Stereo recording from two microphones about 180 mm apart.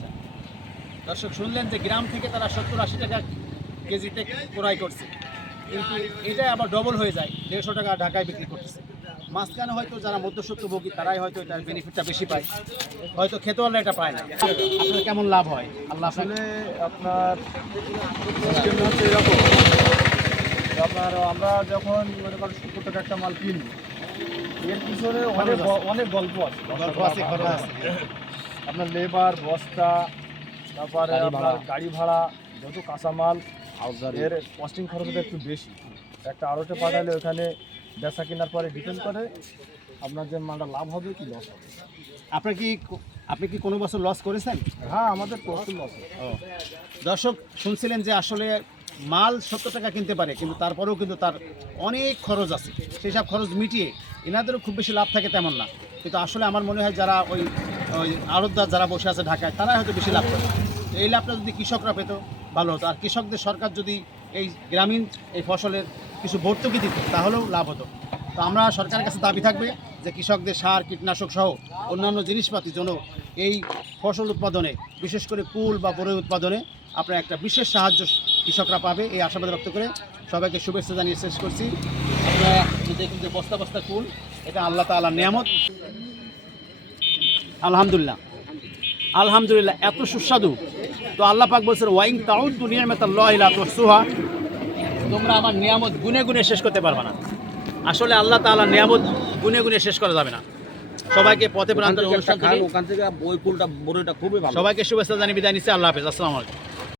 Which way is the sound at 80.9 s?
45° right (ahead or behind).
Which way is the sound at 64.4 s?
15° right (ahead or behind).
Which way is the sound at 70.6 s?
25° right (ahead or behind).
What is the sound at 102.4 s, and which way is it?
Speech, 65° left (ahead or behind).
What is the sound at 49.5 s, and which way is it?
Speech, 40° right (ahead or behind).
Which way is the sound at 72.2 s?
45° right (ahead or behind).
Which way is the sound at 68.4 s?
25° right (ahead or behind).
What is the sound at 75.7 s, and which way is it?
Speech, 25° right (ahead or behind).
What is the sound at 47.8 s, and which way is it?
Speech, 40° right (ahead or behind).